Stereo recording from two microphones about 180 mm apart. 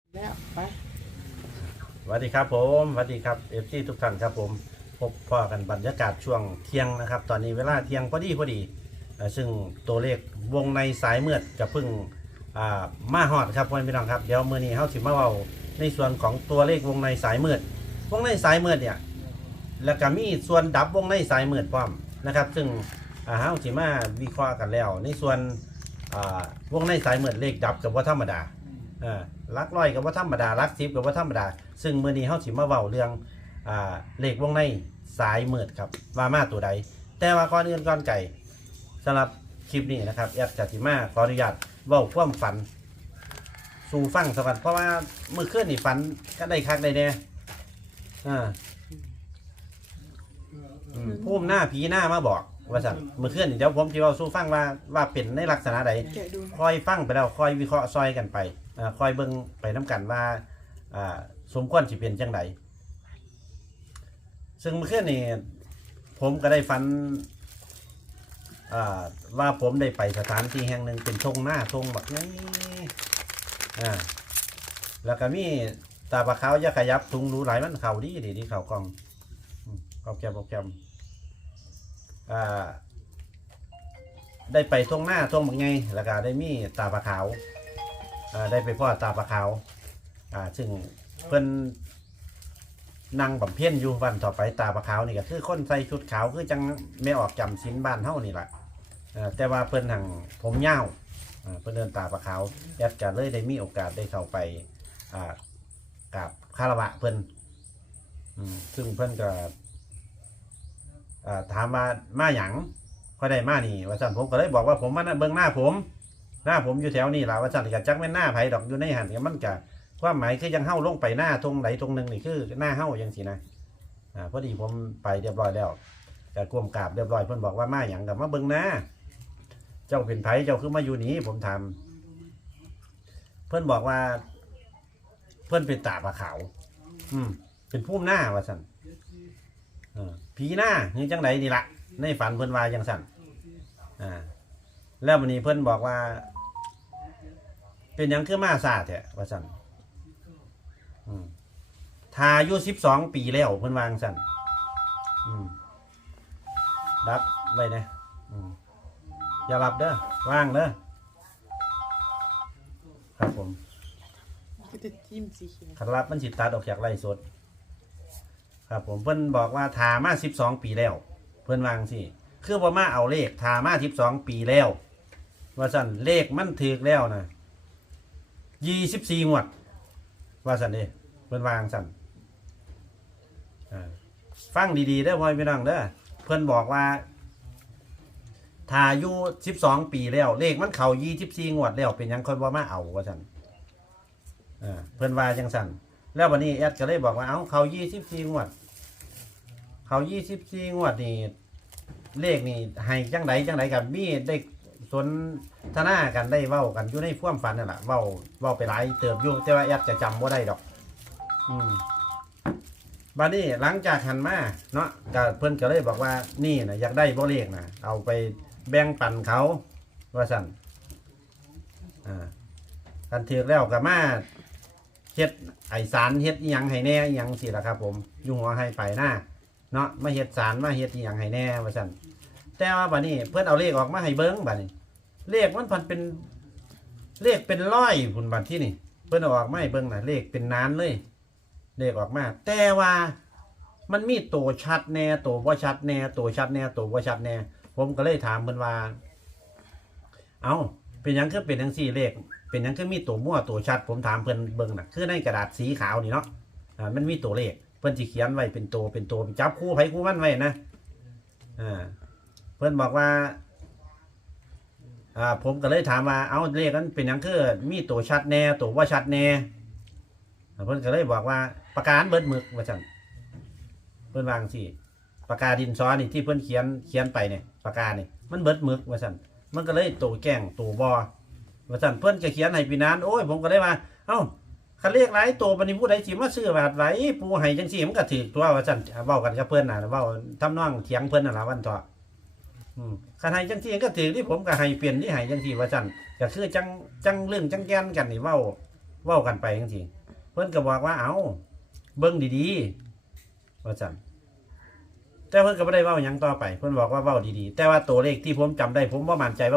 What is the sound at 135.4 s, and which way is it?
Speech, centre (ahead or behind).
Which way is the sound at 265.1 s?
5° right (ahead or behind).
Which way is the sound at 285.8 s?
5° right (ahead or behind).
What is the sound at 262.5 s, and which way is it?
Speech, centre (ahead or behind).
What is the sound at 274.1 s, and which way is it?
Speech, centre (ahead or behind).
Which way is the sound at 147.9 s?
Centre (ahead or behind).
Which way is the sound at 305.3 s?
Centre (ahead or behind).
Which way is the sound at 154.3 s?
60° right (ahead or behind).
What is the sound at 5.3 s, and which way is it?
Speech, centre (ahead or behind).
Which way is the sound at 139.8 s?
Centre (ahead or behind).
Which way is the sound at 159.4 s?
Centre (ahead or behind).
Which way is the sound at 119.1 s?
Centre (ahead or behind).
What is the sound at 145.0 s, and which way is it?
Speech, centre (ahead or behind).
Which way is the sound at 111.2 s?
Centre (ahead or behind).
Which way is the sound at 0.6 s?
35° right (ahead or behind).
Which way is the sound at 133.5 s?
Centre (ahead or behind).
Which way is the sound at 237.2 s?
5° right (ahead or behind).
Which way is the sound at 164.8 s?
Centre (ahead or behind).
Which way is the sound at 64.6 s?
Centre (ahead or behind).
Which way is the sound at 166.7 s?
Centre (ahead or behind).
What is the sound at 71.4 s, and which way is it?
Speech, 5° left (ahead or behind).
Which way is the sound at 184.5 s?
Centre (ahead or behind).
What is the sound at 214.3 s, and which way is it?
Speech, 5° right (ahead or behind).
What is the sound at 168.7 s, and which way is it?
A man's voice, centre (ahead or behind).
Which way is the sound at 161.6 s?
60° right (ahead or behind).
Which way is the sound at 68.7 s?
Centre (ahead or behind).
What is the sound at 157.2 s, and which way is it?
Music, 65° right (ahead or behind).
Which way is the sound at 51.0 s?
Centre (ahead or behind).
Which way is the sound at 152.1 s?
Centre (ahead or behind).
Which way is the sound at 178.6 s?
Centre (ahead or behind).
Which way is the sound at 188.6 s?
5° right (ahead or behind).